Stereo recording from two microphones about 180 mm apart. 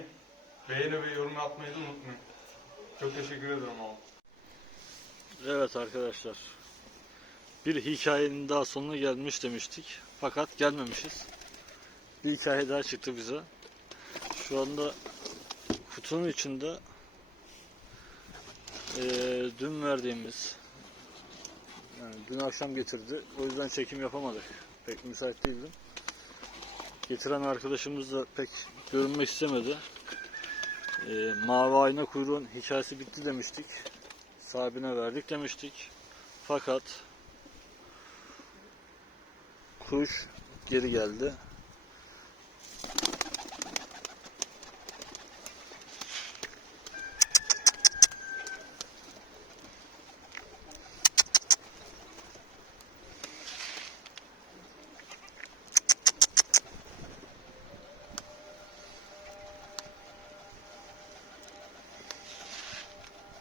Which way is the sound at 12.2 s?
15° left (ahead or behind).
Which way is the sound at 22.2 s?
15° left (ahead or behind).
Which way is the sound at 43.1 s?
15° left (ahead or behind).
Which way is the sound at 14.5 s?
5° left (ahead or behind).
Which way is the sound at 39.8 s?
15° left (ahead or behind).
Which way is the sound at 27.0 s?
15° left (ahead or behind).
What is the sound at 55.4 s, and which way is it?
Rodents, 15° left (ahead or behind).